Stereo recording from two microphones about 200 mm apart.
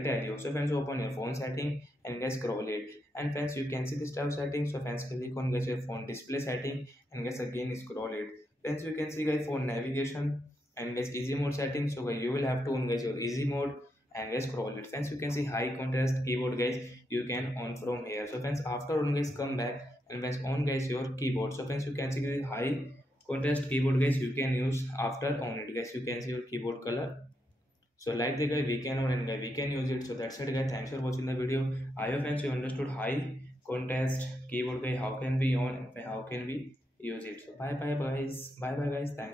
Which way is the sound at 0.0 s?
10° left (ahead or behind).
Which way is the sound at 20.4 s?
15° left (ahead or behind).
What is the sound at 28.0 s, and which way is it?
A man's voice, 15° left (ahead or behind).